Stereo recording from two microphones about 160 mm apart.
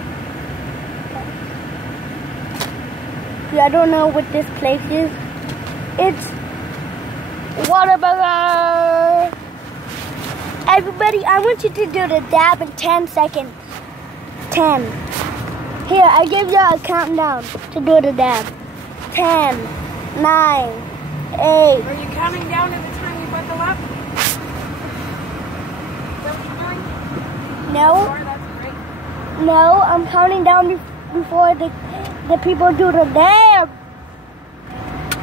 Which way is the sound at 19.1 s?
15° left (ahead or behind).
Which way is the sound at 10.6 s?
5° left (ahead or behind).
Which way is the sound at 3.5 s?
15° left (ahead or behind).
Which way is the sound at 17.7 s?
Centre (ahead or behind).